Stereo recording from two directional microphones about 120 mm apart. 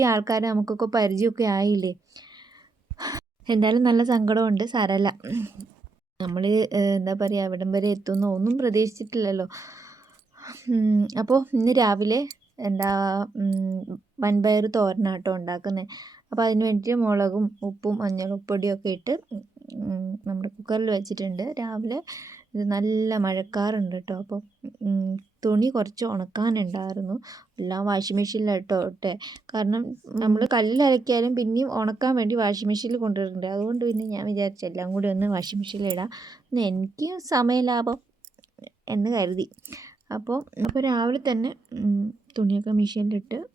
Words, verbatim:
ആൾക്കാരെ നമുക്കൊക്കെ പരിചയമൊക്കെ ആയില്ലേ. എന്തായാലും നല്ല സങ്കടമുണ്ട്. സാരമില്ല, നമ്മൾ എന്താ പറയുക, അവിടം വരെ എത്തുമെന്നോ ഒന്നും പ്രതീക്ഷിച്ചിട്ടില്ലല്ലോ. അപ്പോൾ ഇന്ന് രാവിലെ എന്താ വൻപയർ തോരനാട്ടോ ഉണ്ടാക്കുന്നത്. അപ്പോൾ അതിന് വേണ്ടിയിട്ട് മുളകും ഉപ്പും മഞ്ഞൾപ്പൊടിയൊക്കെ ഇട്ട് നമ്മുടെ കുക്കറിൽ വെച്ചിട്ടുണ്ട്. രാവിലെ ഇത് നല്ല മഴക്കാറുണ്ട് കേട്ടോ. അപ്പോൾ തുണി കുറച്ച് ഉണക്കാനുണ്ടായിരുന്നു. എല്ലാം വാഷിംഗ് മെഷീനിലിട്ടോ ഇട്ടെ. കാരണം നമ്മൾ കല്ലിൽ അലക്കിയാലും പിന്നെയും ഉണക്കാൻ വേണ്ടി വാഷിംഗ് മെഷീനിൽ കൊണ്ടുവരുന്നുണ്ട്. അതുകൊണ്ട് പിന്നെ ഞാൻ വിചാരിച്ചു എല്ലാം കൂടി ഒന്ന് വാഷിംഗ് മെഷീനിലിടാം, എനിക്ക് സമയലാഭം എന്ന് കരുതി. അപ്പോൾ അപ്പോൾ രാവിലെ തന്നെ തുണിയൊക്കെ മെഷീനിലിട്ട്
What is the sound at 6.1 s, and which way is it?
Speech, 40° right (ahead or behind).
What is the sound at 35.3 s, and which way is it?
A woman's voice, 40° right (ahead or behind).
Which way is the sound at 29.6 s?
25° right (ahead or behind).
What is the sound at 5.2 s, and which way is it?
Speech, 20° right (ahead or behind).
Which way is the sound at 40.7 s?
40° right (ahead or behind).